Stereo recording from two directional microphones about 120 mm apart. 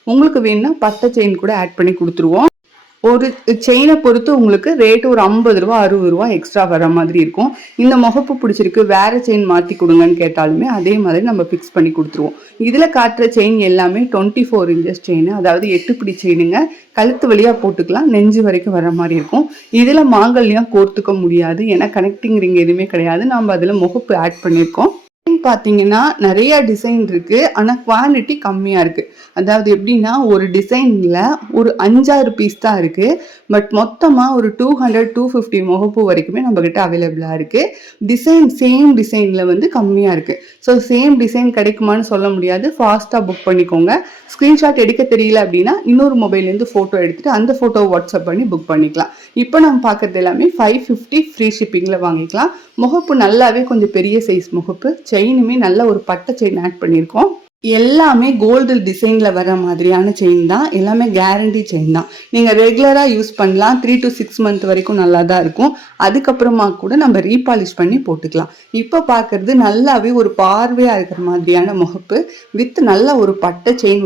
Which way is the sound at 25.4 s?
35° right (ahead or behind).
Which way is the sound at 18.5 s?
20° right (ahead or behind).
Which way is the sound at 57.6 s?
40° right (ahead or behind).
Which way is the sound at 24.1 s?
20° right (ahead or behind).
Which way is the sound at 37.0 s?
30° right (ahead or behind).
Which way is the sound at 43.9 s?
25° right (ahead or behind).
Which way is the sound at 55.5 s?
25° right (ahead or behind).